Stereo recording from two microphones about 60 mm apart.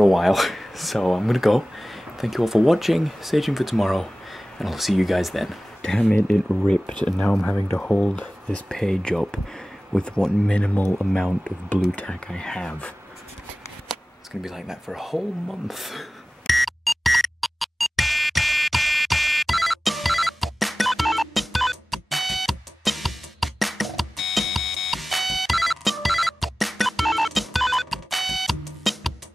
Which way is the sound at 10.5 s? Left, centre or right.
Left.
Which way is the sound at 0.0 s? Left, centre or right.
Centre.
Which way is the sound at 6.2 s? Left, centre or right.
Centre.